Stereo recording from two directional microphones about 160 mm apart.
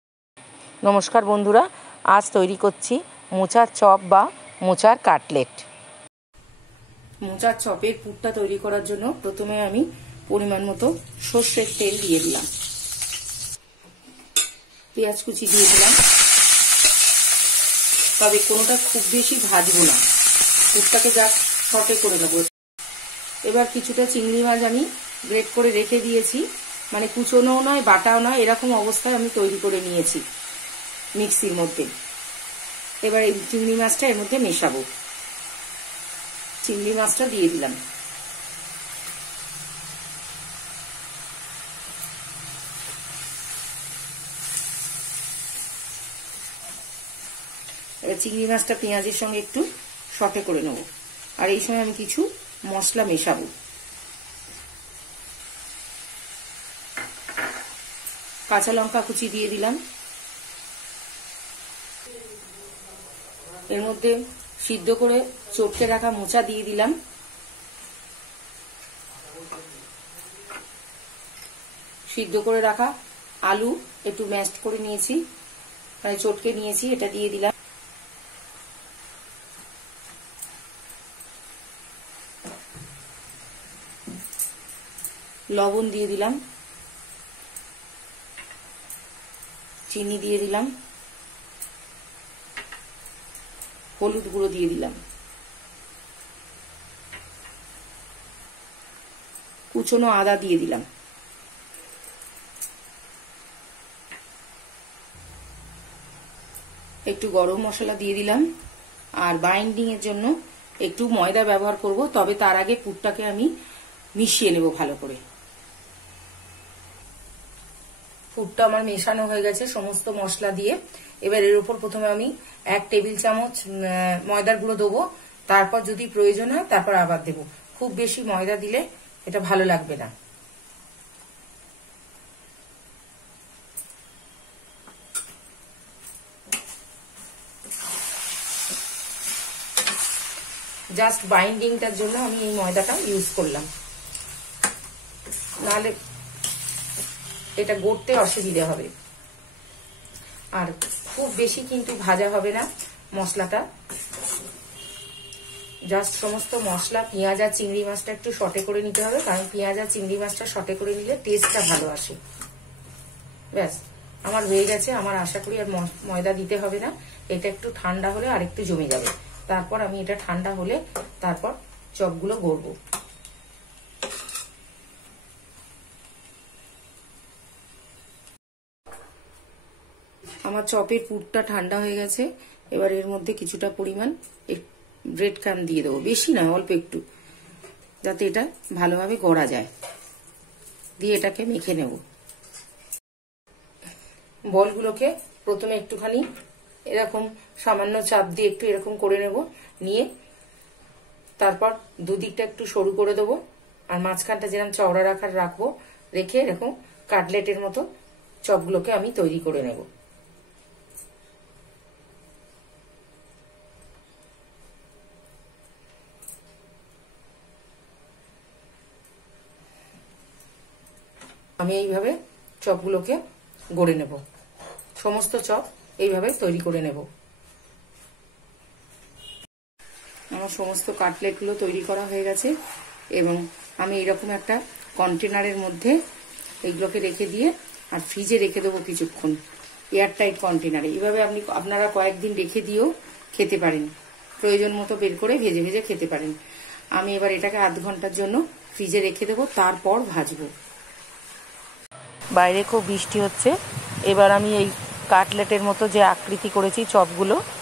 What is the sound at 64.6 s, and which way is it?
A woman's voice, 40° right (ahead or behind).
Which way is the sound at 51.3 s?
50° right (ahead or behind).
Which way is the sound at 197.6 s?
80° right.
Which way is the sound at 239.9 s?
50° right (ahead or behind).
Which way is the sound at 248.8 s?
55° right (ahead or behind).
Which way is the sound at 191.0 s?
65° right (ahead or behind).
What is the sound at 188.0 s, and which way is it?
Speech, 65° right (ahead or behind).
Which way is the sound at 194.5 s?
75° right (ahead or behind).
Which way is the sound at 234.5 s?
60° right (ahead or behind).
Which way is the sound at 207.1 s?
90° right.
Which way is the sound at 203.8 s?
80° right.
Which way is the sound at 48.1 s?
50° right (ahead or behind).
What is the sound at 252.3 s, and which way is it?
Speech, centre (ahead or behind).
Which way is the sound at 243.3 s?
55° right (ahead or behind).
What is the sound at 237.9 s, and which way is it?
Speech, 60° right (ahead or behind).